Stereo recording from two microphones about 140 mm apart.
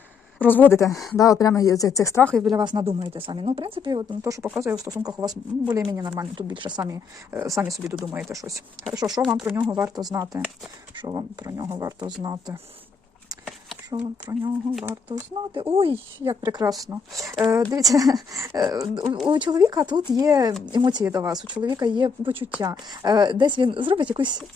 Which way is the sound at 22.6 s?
30° right (ahead or behind).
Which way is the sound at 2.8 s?
45° right (ahead or behind).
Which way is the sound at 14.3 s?
25° right (ahead or behind).